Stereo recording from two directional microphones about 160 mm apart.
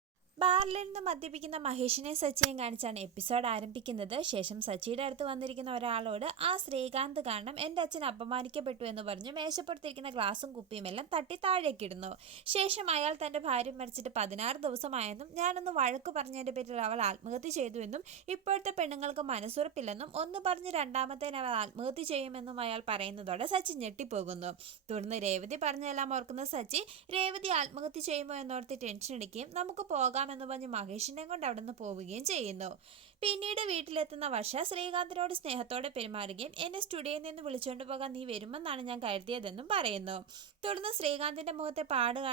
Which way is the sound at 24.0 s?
45° right (ahead or behind).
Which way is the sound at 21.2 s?
35° right (ahead or behind).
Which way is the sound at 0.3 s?
30° right (ahead or behind).